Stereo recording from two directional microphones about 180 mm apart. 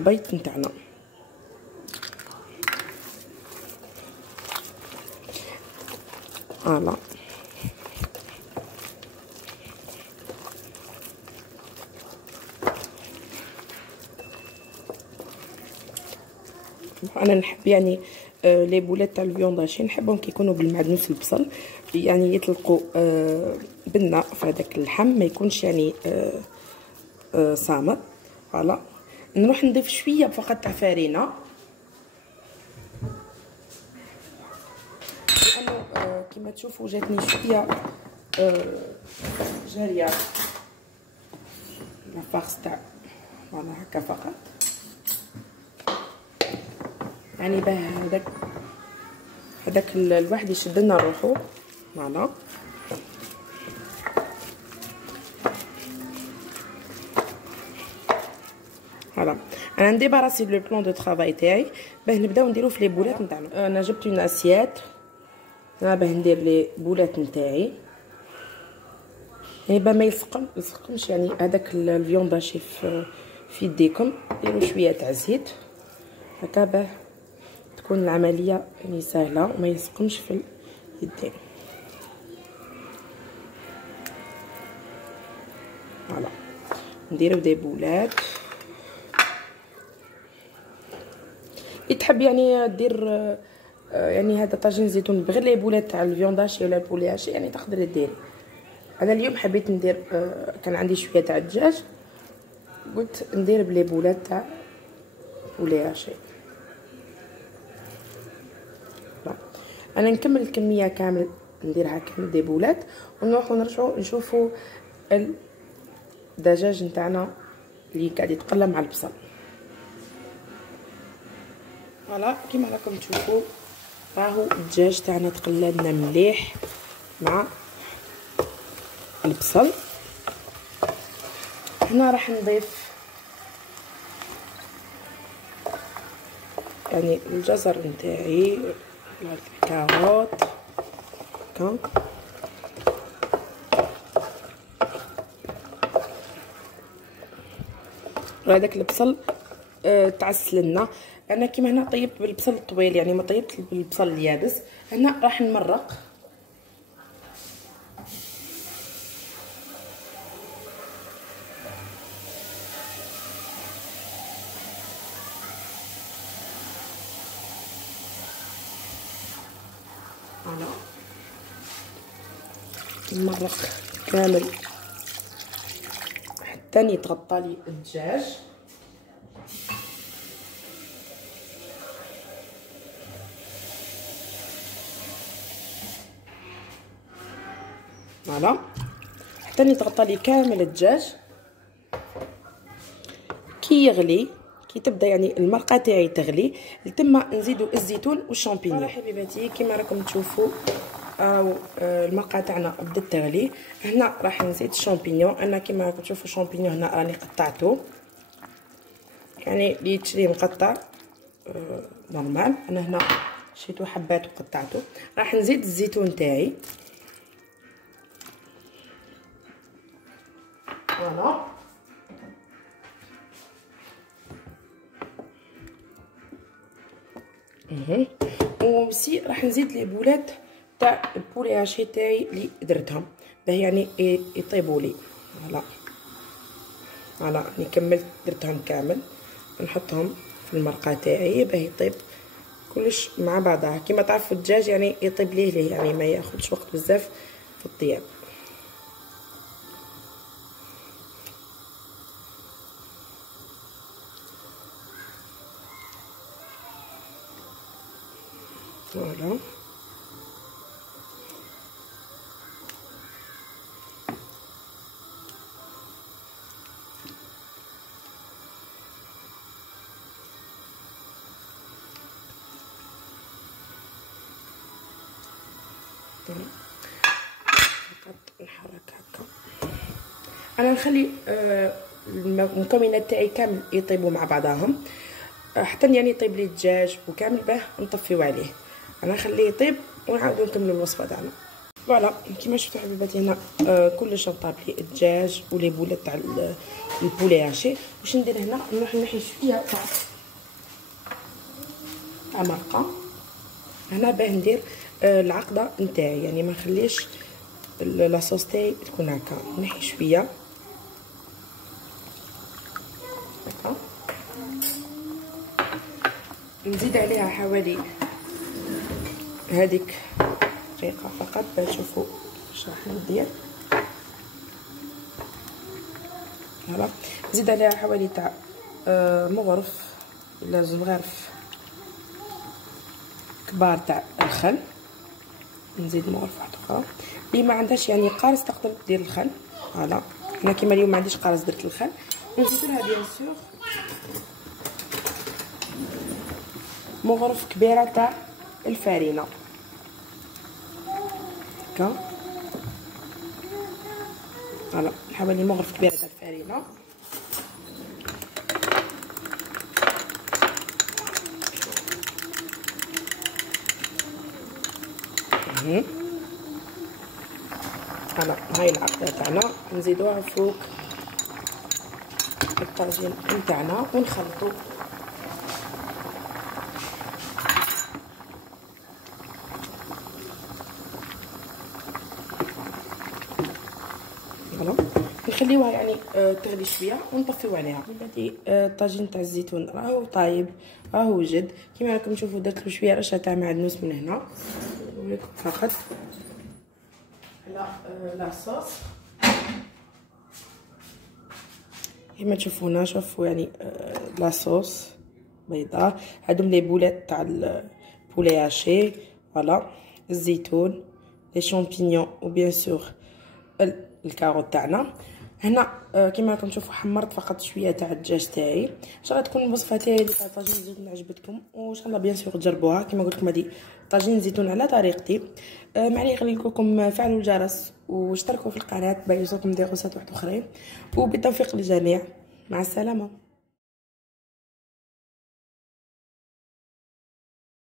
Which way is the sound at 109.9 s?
25° left (ahead or behind).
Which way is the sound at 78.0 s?
30° left (ahead or behind).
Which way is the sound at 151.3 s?
50° left (ahead or behind).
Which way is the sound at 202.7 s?
35° left (ahead or behind).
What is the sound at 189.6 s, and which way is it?
A woman's voice, 35° left (ahead or behind).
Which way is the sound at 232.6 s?
55° left (ahead or behind).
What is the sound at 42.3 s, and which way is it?
A woman's voice, 50° left (ahead or behind).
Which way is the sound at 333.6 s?
55° left (ahead or behind).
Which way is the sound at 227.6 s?
45° left (ahead or behind).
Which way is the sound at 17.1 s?
40° left (ahead or behind).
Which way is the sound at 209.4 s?
55° left (ahead or behind).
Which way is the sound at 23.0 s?
45° left (ahead or behind).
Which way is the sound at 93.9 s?
25° left (ahead or behind).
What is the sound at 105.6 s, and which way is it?
A woman's voice, 20° left (ahead or behind).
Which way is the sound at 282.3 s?
50° left (ahead or behind).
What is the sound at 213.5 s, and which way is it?
Speech, centre (ahead or behind).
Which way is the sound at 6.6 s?
40° left (ahead or behind).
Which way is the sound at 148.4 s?
35° left (ahead or behind).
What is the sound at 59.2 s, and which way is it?
Speech, 45° left (ahead or behind).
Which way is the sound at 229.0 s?
60° left (ahead or behind).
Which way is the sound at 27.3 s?
45° left (ahead or behind).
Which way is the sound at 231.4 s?
25° left (ahead or behind).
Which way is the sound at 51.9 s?
45° left (ahead or behind).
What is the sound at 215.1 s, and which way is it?
A woman's voice, 55° left (ahead or behind).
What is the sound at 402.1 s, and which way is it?
A woman's voice, 45° left (ahead or behind).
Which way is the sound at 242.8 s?
50° left (ahead or behind).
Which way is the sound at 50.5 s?
20° left (ahead or behind).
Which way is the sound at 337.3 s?
55° left (ahead or behind).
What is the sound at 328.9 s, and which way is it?
Speech, 60° left (ahead or behind).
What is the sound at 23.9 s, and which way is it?
Speech, 50° left (ahead or behind).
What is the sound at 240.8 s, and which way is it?
Speech, 55° left (ahead or behind).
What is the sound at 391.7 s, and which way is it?
A woman's voice, 45° left (ahead or behind).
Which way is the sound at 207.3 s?
55° left (ahead or behind).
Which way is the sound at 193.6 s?
30° left (ahead or behind).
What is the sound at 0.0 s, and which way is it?
Speech, 50° left (ahead or behind).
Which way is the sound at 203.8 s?
60° left (ahead or behind).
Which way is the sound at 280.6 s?
60° left (ahead or behind).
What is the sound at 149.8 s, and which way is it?
Speech, 35° left (ahead or behind).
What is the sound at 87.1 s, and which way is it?
Speech, 40° left (ahead or behind).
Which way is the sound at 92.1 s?
30° left (ahead or behind).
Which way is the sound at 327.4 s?
55° left (ahead or behind).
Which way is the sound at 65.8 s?
35° left (ahead or behind).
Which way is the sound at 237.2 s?
50° left (ahead or behind).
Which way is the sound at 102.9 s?
25° left (ahead or behind).